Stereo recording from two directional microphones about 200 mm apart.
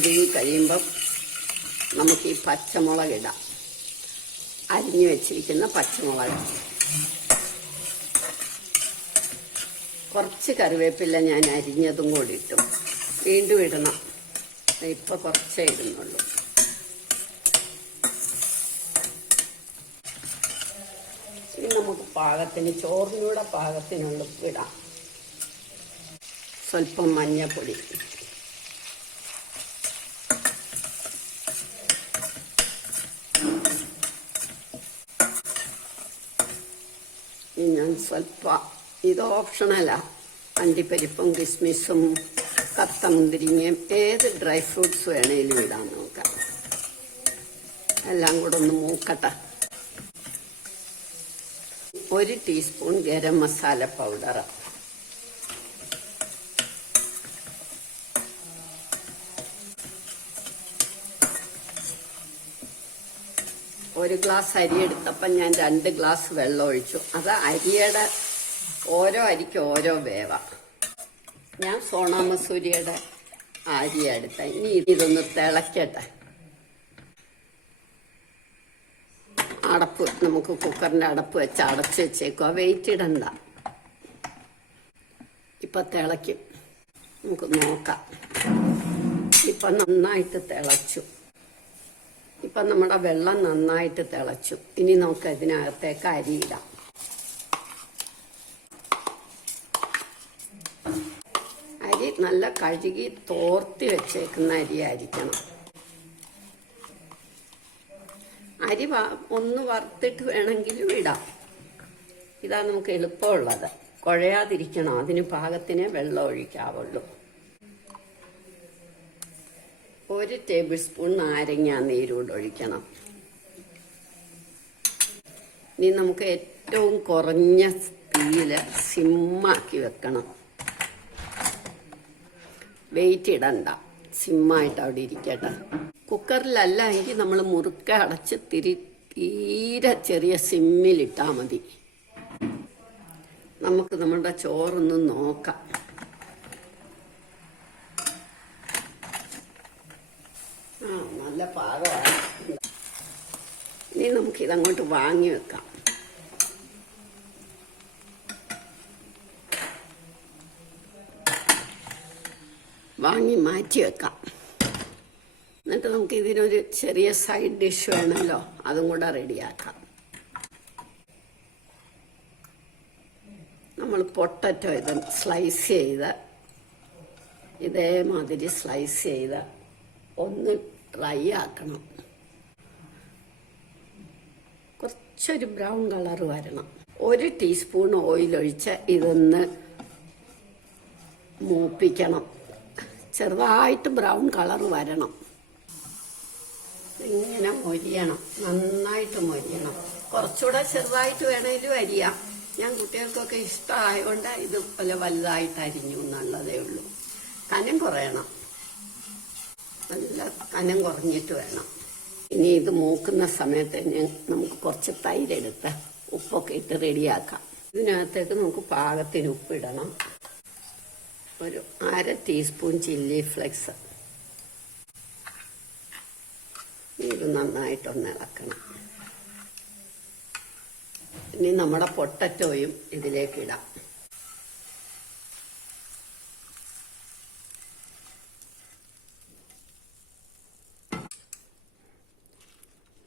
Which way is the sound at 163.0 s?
55° right (ahead or behind).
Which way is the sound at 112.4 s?
45° right (ahead or behind).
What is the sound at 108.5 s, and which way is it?
A woman's voice, 55° right (ahead or behind).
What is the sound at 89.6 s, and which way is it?
A woman's voice, 55° right (ahead or behind).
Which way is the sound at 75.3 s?
55° right (ahead or behind).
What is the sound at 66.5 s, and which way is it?
Speech, 55° right (ahead or behind).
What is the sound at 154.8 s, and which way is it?
Speech, 50° right (ahead or behind).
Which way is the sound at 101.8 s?
55° right (ahead or behind).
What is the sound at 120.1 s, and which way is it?
A woman's voice, 40° right (ahead or behind).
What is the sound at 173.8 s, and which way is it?
Speech, 55° right (ahead or behind).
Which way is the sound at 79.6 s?
50° right (ahead or behind).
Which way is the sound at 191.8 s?
50° right (ahead or behind).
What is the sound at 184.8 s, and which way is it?
A woman's voice, 45° right (ahead or behind).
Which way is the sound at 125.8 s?
55° right (ahead or behind).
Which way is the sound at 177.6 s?
50° right (ahead or behind).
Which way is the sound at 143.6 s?
50° right (ahead or behind).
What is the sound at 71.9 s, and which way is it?
Speech, 35° right (ahead or behind).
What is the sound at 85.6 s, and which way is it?
Speech, 50° right (ahead or behind).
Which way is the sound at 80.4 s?
50° right (ahead or behind).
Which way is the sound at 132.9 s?
55° right (ahead or behind).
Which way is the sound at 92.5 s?
50° right (ahead or behind).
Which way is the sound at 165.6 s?
55° right (ahead or behind).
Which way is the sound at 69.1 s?
55° right (ahead or behind).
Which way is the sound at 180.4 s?
45° right (ahead or behind).